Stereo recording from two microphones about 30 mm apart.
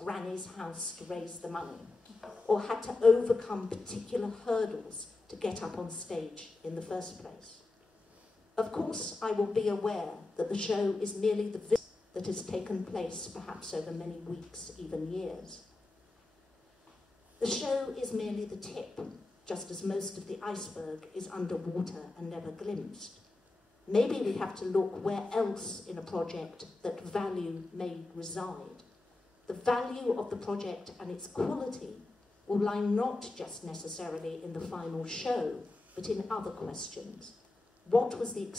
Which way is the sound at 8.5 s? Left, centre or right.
Left.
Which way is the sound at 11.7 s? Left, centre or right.
Left.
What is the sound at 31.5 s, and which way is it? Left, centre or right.
A woman's voice, left.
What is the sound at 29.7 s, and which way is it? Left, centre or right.
Speech, centre.